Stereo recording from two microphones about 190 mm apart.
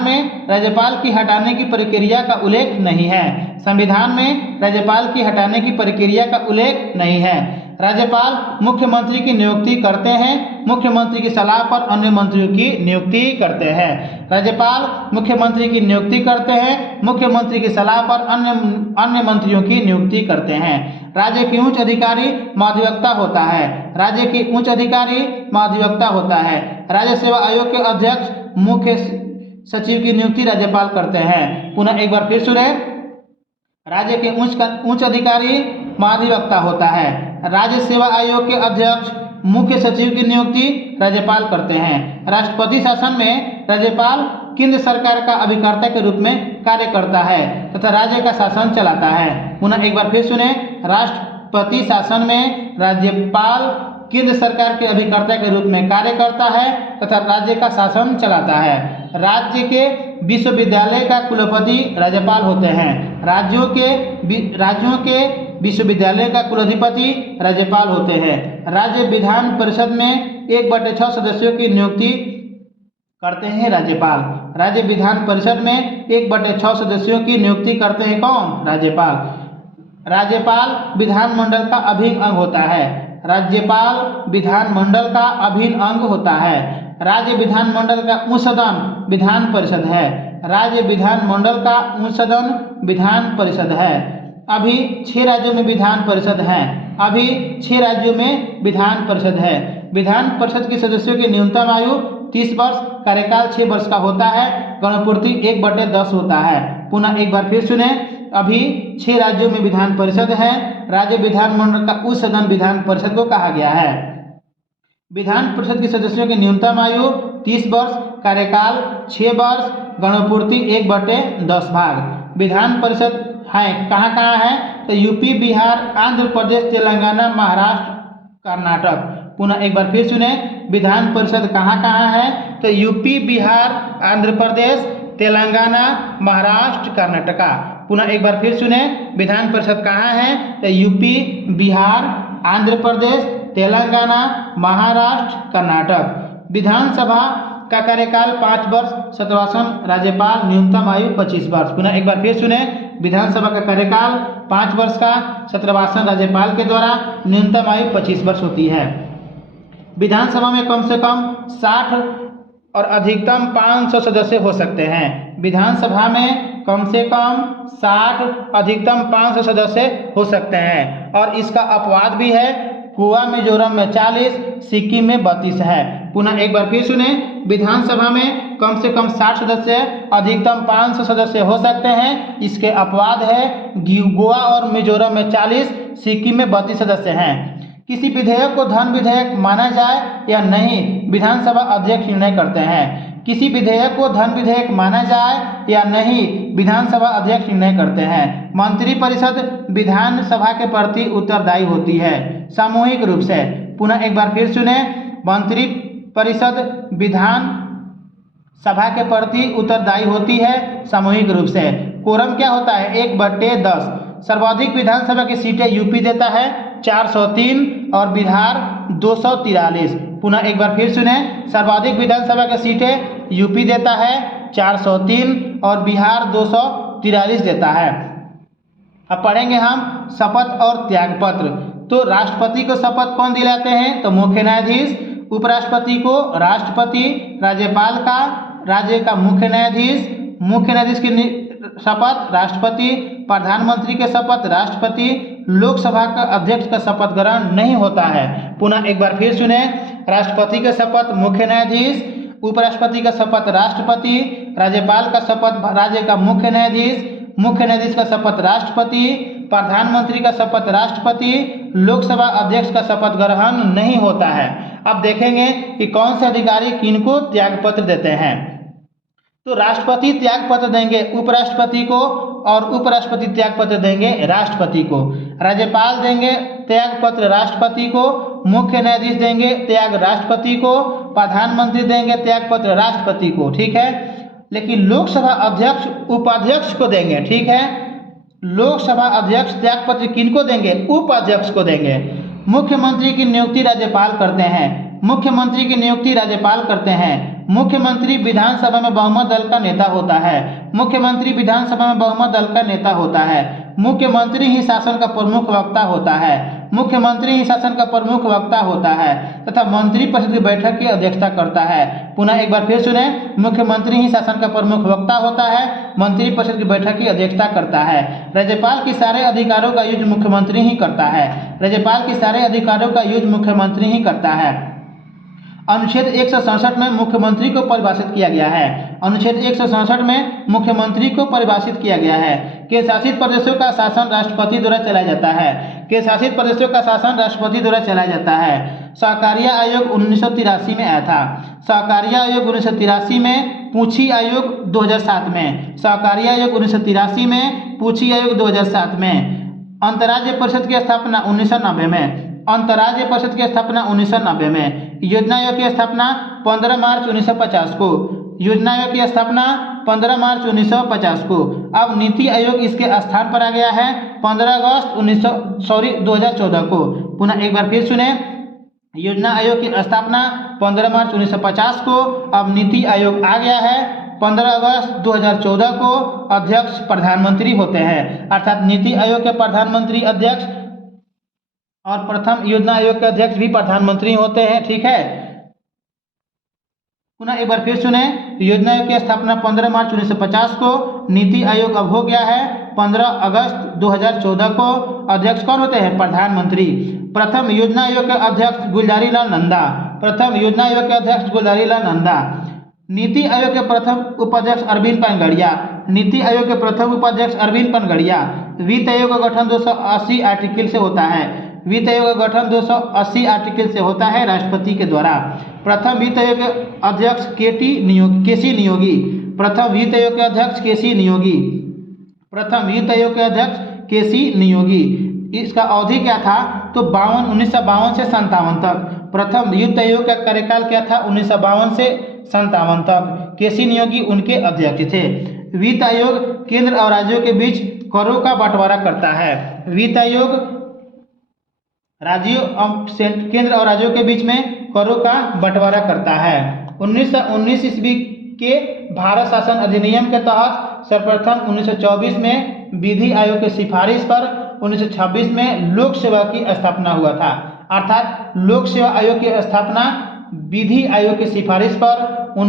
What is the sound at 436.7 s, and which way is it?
A man's voice, 25° right (ahead or behind).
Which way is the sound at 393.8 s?
25° right (ahead or behind).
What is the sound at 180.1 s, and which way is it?
A man's voice, 30° right (ahead or behind).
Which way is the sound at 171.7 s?
45° right (ahead or behind).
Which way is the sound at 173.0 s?
25° right (ahead or behind).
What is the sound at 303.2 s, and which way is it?
A man's voice, 10° right (ahead or behind).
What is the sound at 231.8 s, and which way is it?
A man's voice, 30° right (ahead or behind).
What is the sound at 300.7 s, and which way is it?
A man's voice, 30° right (ahead or behind).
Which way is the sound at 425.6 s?
25° right (ahead or behind).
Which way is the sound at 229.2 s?
30° right (ahead or behind).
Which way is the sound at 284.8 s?
25° right (ahead or behind).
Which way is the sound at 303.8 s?
25° right (ahead or behind).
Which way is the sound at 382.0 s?
25° right (ahead or behind).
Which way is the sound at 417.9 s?
30° right (ahead or behind).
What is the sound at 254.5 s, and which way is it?
A man's voice, 35° right (ahead or behind).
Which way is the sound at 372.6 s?
30° right (ahead or behind).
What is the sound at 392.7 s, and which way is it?
A man's voice, 20° right (ahead or behind).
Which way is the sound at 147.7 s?
45° right (ahead or behind).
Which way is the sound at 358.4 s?
20° right (ahead or behind).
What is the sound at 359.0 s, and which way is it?
A man's voice, 30° right (ahead or behind).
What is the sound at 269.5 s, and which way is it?
A man's voice, 35° right (ahead or behind).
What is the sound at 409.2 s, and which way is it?
A man's voice, 20° right (ahead or behind).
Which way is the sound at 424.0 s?
25° right (ahead or behind).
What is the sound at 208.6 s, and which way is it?
A man's voice, 15° right (ahead or behind).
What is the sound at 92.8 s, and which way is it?
A woman's voice, 30° right (ahead or behind).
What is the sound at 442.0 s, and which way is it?
A man's voice, 35° right (ahead or behind).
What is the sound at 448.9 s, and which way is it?
A man's voice, 40° right (ahead or behind).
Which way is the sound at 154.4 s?
35° right (ahead or behind).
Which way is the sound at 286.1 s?
35° right (ahead or behind).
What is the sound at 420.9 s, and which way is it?
Speech, 20° right (ahead or behind).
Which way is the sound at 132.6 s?
45° right (ahead or behind).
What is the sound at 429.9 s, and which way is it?
A man's voice, 40° right (ahead or behind).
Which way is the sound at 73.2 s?
25° right (ahead or behind).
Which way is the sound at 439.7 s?
40° right (ahead or behind).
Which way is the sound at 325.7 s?
25° right (ahead or behind).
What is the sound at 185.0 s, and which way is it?
A man's voice, 30° right (ahead or behind).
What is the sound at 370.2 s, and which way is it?
A man's voice, 30° right (ahead or behind).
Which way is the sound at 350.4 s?
25° right (ahead or behind).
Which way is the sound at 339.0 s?
30° right (ahead or behind).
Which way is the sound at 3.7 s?
25° right (ahead or behind).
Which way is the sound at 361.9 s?
30° right (ahead or behind).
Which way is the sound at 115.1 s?
25° right (ahead or behind).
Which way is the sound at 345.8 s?
30° right (ahead or behind).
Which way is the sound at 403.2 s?
25° right (ahead or behind).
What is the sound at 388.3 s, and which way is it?
A man's voice, 35° right (ahead or behind).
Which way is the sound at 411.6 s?
30° right (ahead or behind).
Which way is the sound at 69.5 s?
25° right (ahead or behind).